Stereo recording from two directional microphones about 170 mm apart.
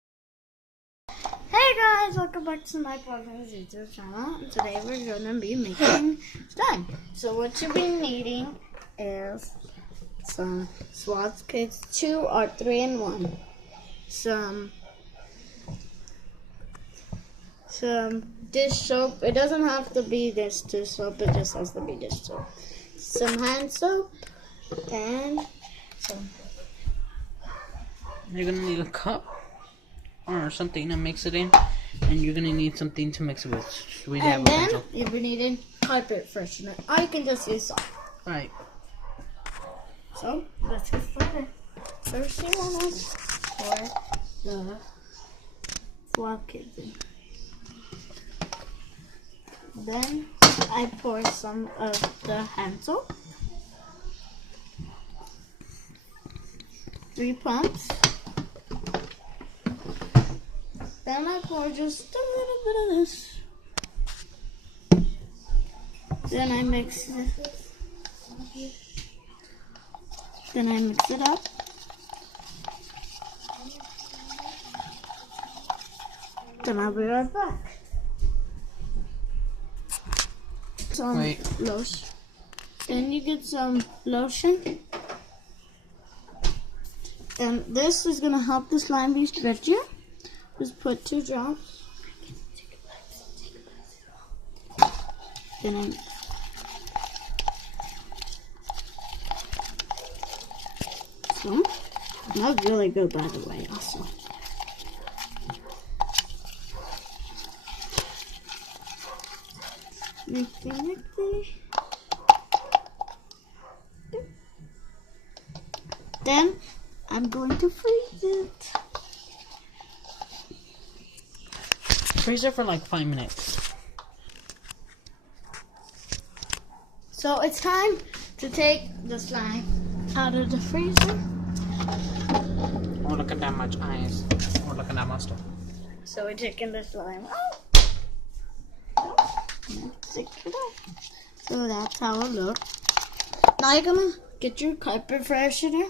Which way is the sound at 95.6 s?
30° left (ahead or behind).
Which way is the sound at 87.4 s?
20° left (ahead or behind).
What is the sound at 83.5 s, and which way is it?
Speech, 35° left (ahead or behind).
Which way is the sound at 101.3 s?
35° left (ahead or behind).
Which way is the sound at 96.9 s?
35° left (ahead or behind).